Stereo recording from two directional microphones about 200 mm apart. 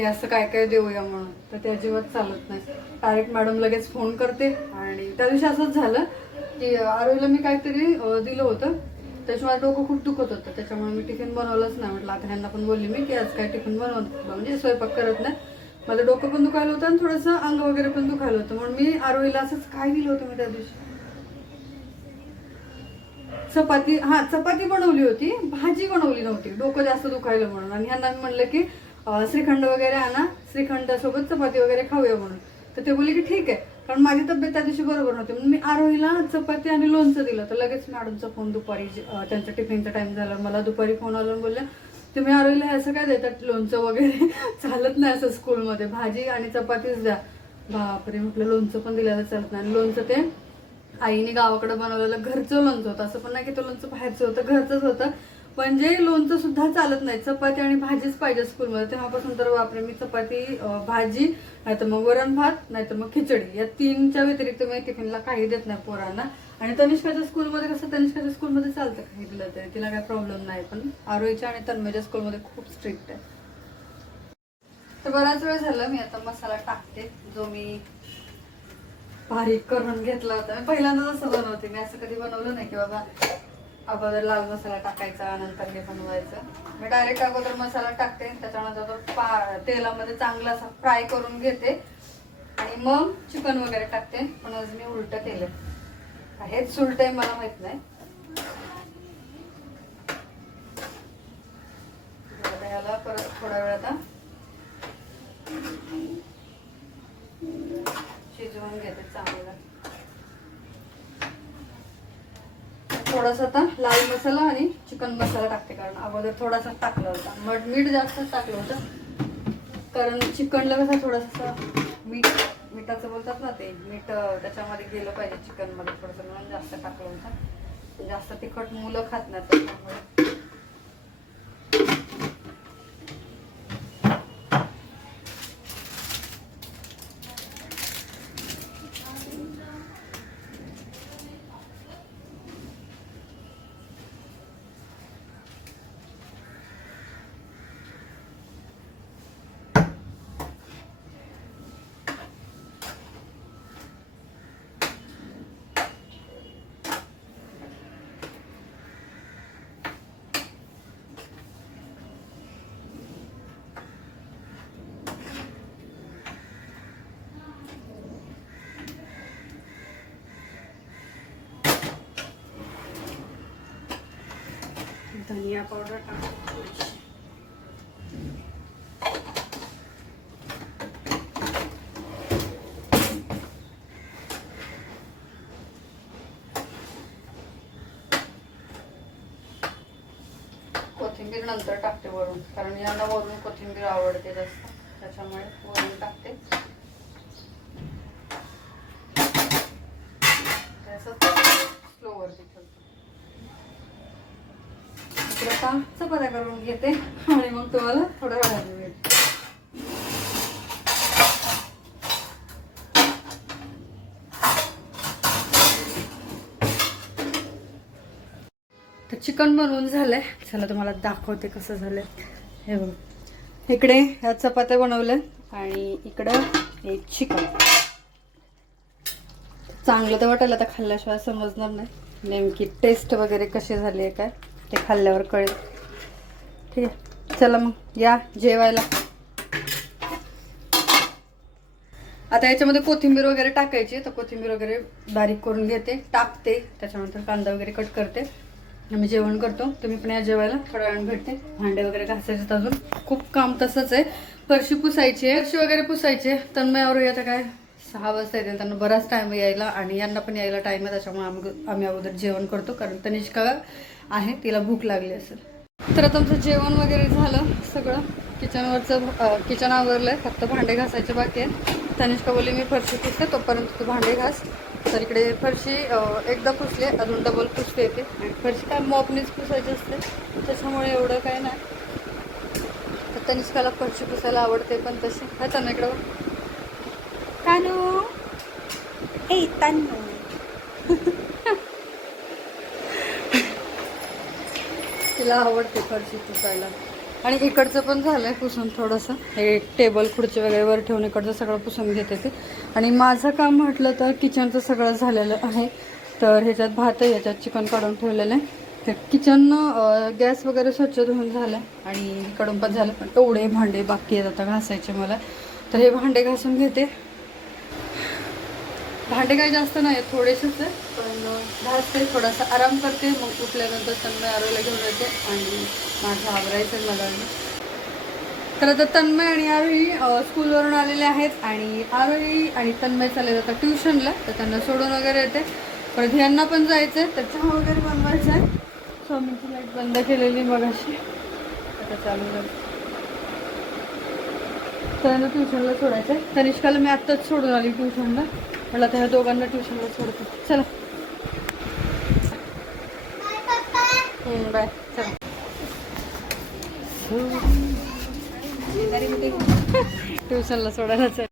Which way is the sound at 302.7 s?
15° left (ahead or behind).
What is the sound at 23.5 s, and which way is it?
A woman's voice, 10° left (ahead or behind).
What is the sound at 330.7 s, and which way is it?
A woman's voice, centre (ahead or behind).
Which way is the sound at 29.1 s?
10° left (ahead or behind).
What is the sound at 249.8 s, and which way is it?
A woman's voice, 5° left (ahead or behind).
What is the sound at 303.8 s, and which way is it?
A woman's voice, 20° left (ahead or behind).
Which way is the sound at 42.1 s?
10° left (ahead or behind).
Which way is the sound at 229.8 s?
20° right (ahead or behind).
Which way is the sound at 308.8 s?
5° left (ahead or behind).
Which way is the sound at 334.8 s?
Centre (ahead or behind).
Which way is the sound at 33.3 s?
10° left (ahead or behind).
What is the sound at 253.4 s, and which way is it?
A woman's voice, 5° right (ahead or behind).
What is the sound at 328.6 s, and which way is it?
A woman's voice, centre (ahead or behind).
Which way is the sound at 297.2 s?
10° left (ahead or behind).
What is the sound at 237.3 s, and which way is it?
A woman's voice, 10° right (ahead or behind).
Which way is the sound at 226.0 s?
5° right (ahead or behind).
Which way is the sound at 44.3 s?
10° left (ahead or behind).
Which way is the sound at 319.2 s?
5° left (ahead or behind).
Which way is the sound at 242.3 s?
Centre (ahead or behind).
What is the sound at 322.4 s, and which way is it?
A woman's voice, centre (ahead or behind).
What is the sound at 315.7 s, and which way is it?
Speech, centre (ahead or behind).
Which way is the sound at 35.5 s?
10° left (ahead or behind).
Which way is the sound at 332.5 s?
10° right (ahead or behind).